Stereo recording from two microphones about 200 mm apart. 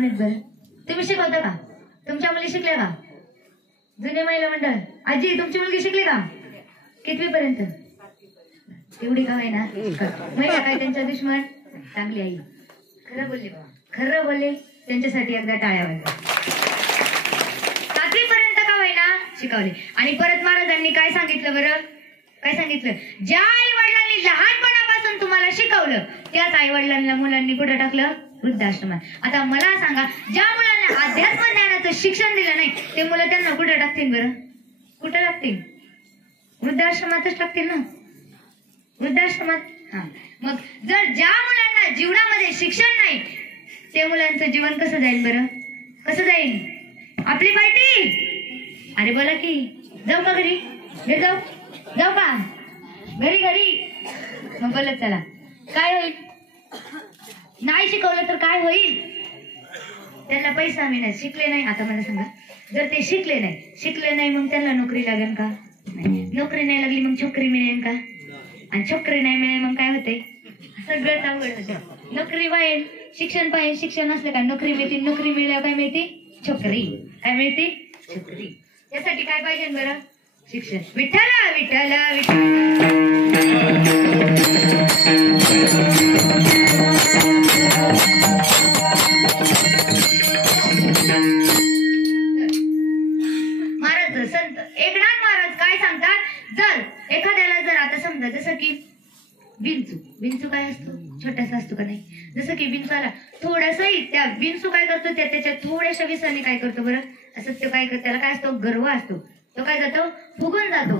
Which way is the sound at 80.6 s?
60° left (ahead or behind).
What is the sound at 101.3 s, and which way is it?
A woman's voice, 65° left (ahead or behind).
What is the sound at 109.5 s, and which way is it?
A woman's voice, 65° left (ahead or behind).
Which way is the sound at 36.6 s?
55° left (ahead or behind).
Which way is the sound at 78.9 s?
55° left (ahead or behind).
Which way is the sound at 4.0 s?
60° left (ahead or behind).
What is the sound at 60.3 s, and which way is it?
A woman's voice, 55° left (ahead or behind).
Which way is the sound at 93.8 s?
60° left (ahead or behind).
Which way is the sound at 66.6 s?
55° left (ahead or behind).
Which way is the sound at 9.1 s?
65° left (ahead or behind).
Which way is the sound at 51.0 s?
50° left (ahead or behind).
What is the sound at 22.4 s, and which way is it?
A woman's voice, 60° left (ahead or behind).